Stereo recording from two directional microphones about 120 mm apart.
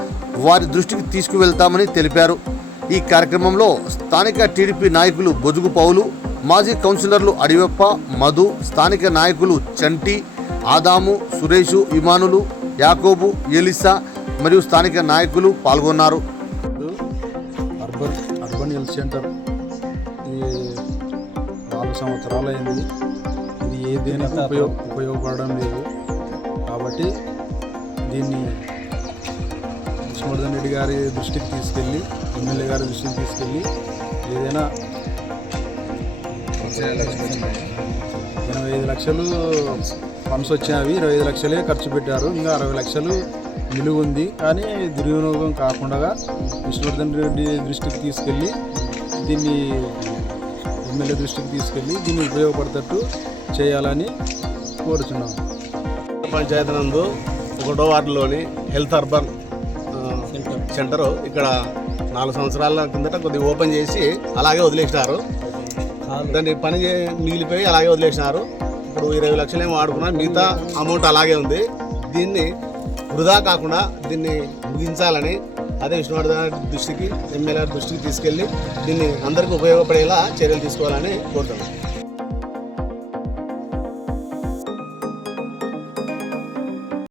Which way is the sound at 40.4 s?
5° right (ahead or behind).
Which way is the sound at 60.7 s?
20° right (ahead or behind).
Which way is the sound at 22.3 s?
Centre (ahead or behind).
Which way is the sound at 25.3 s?
5° right (ahead or behind).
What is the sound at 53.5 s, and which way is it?
Speech, 10° right (ahead or behind).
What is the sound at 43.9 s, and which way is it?
Speech, 5° right (ahead or behind).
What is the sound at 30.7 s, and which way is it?
Speech, 5° right (ahead or behind).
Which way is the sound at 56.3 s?
20° right (ahead or behind).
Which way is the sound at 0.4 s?
20° left (ahead or behind).